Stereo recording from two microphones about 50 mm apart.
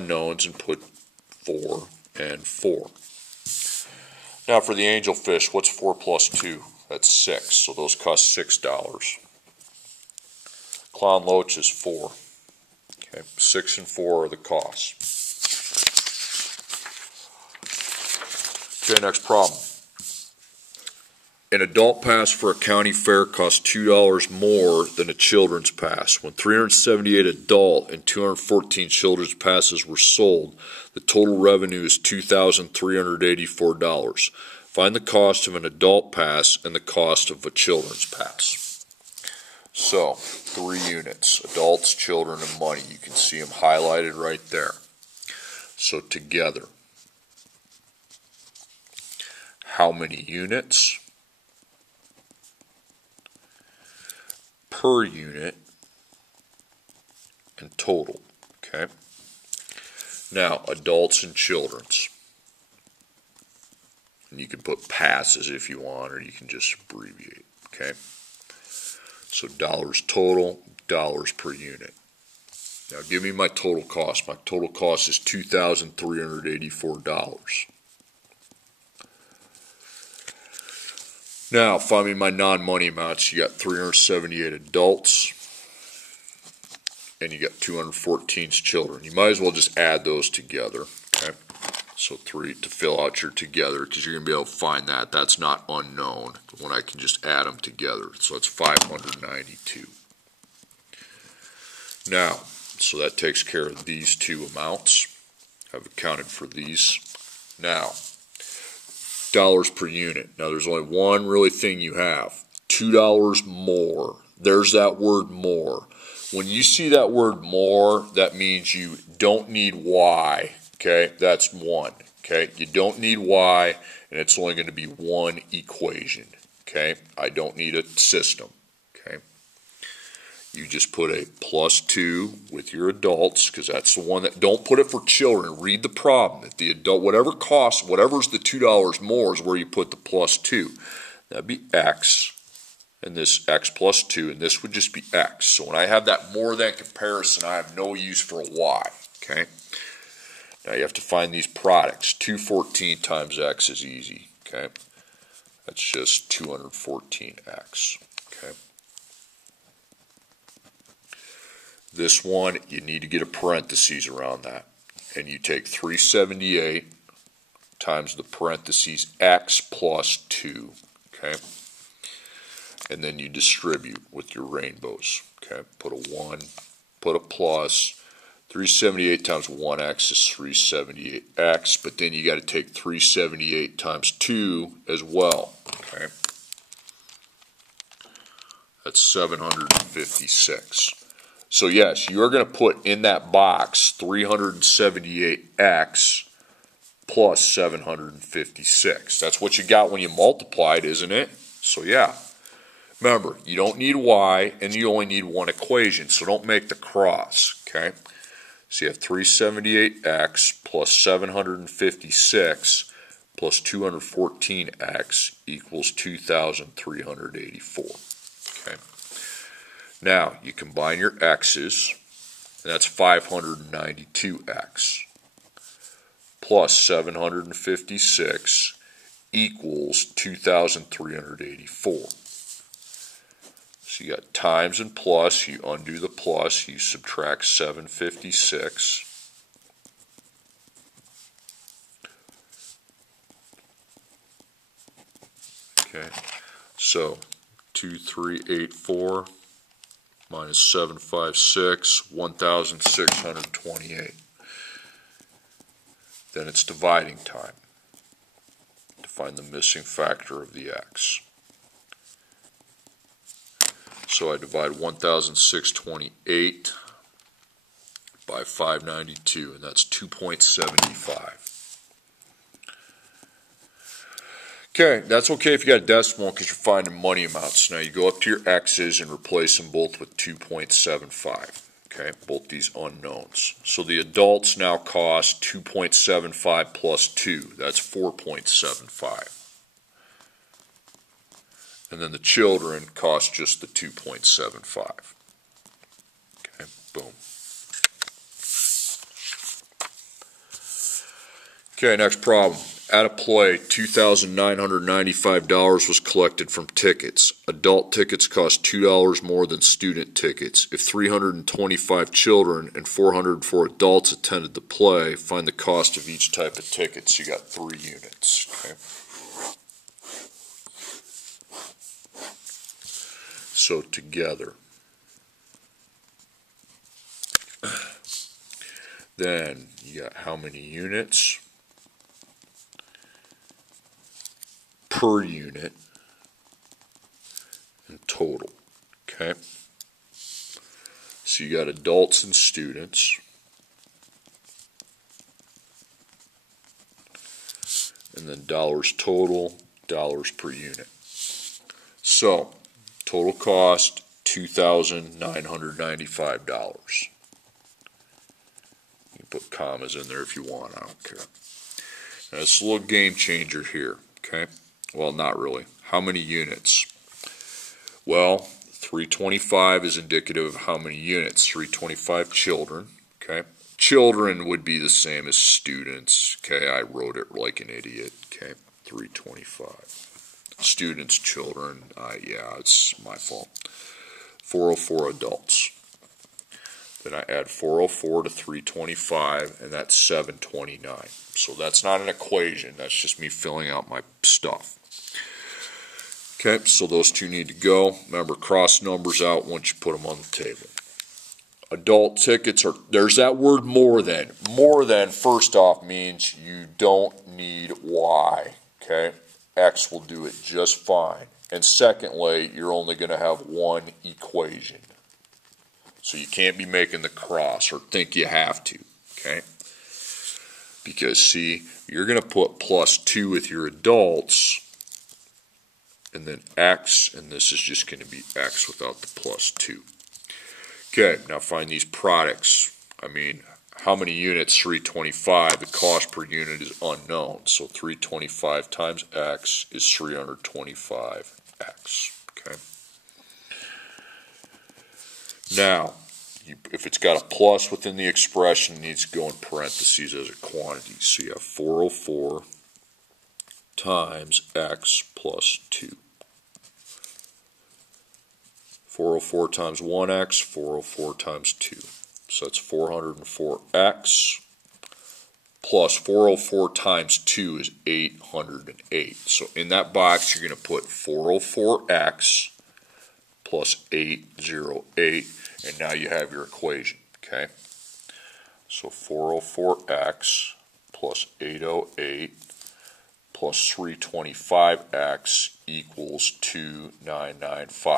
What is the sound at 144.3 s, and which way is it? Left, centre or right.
Speech, centre.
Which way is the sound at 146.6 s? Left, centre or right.
Centre.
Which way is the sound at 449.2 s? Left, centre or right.
Centre.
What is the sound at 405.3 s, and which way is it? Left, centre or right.
Speech, left.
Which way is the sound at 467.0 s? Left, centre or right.
Centre.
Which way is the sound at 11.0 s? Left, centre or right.
Centre.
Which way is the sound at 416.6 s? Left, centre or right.
Left.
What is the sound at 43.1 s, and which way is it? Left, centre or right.
Speech, centre.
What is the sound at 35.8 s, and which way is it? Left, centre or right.
Speech, left.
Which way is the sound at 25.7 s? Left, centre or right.
Left.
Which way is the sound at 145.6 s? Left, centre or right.
Centre.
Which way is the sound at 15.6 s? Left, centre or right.
Centre.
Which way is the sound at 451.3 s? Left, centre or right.
Left.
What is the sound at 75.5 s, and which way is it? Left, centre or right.
Speech, left.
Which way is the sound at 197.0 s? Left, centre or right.
Left.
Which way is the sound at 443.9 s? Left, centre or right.
Centre.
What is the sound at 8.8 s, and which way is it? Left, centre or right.
Speech, left.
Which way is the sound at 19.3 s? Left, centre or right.
Centre.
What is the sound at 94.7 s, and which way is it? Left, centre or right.
Speech, left.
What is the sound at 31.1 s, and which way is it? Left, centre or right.
Speech, left.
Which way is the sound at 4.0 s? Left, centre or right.
Centre.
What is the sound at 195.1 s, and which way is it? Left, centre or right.
Speech, left.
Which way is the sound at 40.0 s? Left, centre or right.
Centre.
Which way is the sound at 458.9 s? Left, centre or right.
Left.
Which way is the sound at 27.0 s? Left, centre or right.
Left.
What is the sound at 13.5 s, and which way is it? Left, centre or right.
Speech, left.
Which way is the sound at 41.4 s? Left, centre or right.
Centre.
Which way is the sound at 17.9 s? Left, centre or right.
Right.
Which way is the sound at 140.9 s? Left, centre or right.
Left.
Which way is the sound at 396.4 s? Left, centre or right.
Left.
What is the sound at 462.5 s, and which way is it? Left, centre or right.
Speech, left.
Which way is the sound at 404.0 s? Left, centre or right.
Centre.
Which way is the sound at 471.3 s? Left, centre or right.
Left.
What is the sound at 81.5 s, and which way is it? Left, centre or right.
Speech, centre.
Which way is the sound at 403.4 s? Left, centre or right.
Left.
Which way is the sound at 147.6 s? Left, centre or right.
Right.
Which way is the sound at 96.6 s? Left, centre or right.
Left.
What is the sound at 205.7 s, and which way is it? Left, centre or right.
Speech, centre.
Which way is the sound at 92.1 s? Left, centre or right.
Centre.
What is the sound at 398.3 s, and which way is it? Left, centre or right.
Speech, left.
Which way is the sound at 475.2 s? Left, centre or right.
Centre.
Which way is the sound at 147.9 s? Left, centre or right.
Centre.